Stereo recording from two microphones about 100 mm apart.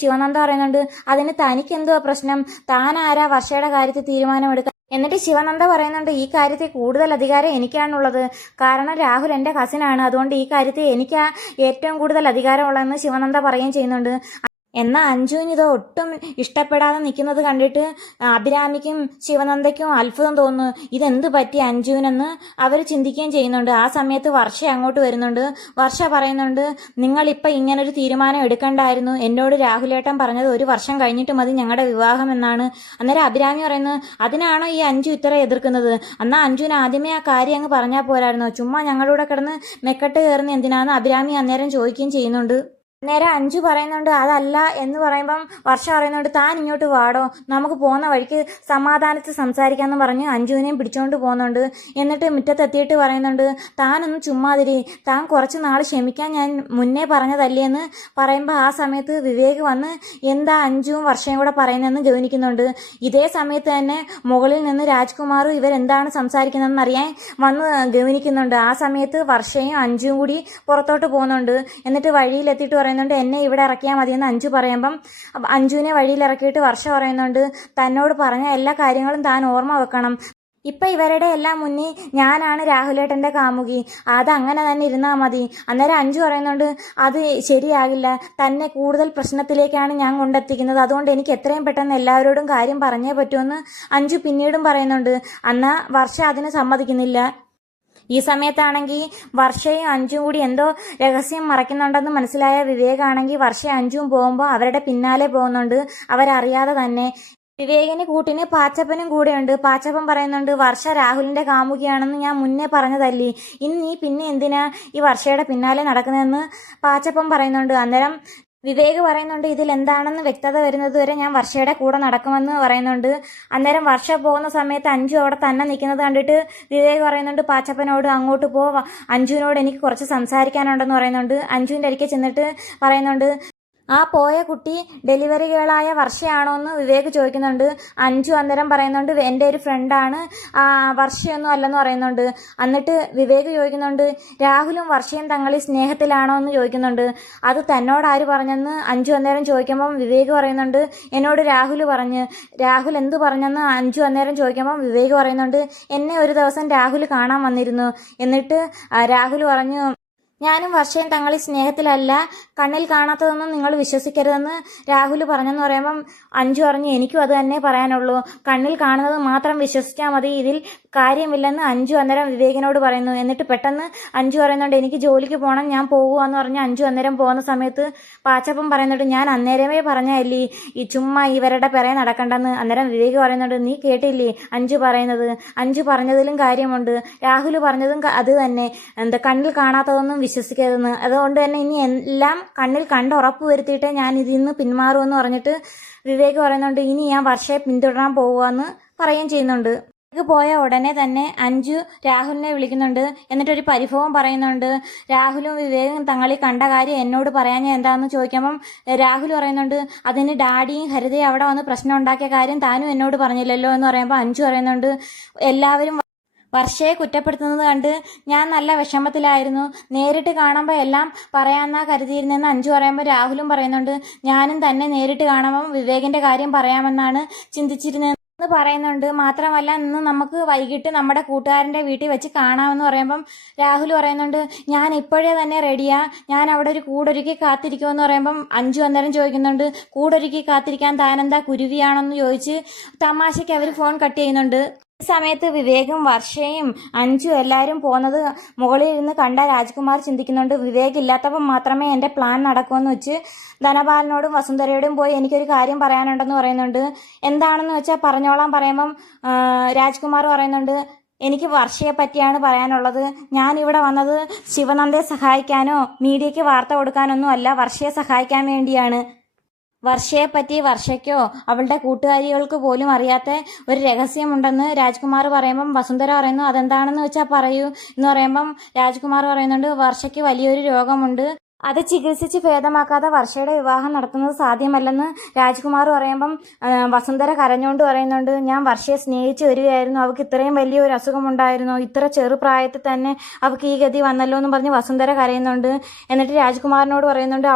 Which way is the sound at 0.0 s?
20° left (ahead or behind).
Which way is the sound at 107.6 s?
50° left (ahead or behind).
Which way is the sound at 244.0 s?
90° left.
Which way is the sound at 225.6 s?
40° left (ahead or behind).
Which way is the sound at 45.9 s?
30° left (ahead or behind).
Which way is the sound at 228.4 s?
70° left (ahead or behind).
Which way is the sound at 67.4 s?
30° left (ahead or behind).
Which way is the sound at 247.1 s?
30° left (ahead or behind).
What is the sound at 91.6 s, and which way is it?
A woman's voice, 30° left (ahead or behind).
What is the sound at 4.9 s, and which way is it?
A woman's voice, 45° left (ahead or behind).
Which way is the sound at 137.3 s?
25° left (ahead or behind).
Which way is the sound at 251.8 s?
35° left (ahead or behind).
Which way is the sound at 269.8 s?
75° left (ahead or behind).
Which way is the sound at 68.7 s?
30° left (ahead or behind).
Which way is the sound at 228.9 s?
65° left (ahead or behind).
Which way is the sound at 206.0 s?
50° left (ahead or behind).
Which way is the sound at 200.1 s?
60° left (ahead or behind).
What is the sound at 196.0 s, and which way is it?
A woman's voice, 20° left (ahead or behind).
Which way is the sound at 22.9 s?
50° left (ahead or behind).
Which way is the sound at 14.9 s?
45° left (ahead or behind).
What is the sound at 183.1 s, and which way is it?
A woman's voice, 20° left (ahead or behind).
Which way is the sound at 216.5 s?
75° left (ahead or behind).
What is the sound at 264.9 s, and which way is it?
A woman's voice, 15° left (ahead or behind).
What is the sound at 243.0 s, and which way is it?
A woman's voice, 75° left (ahead or behind).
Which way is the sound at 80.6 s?
40° left (ahead or behind).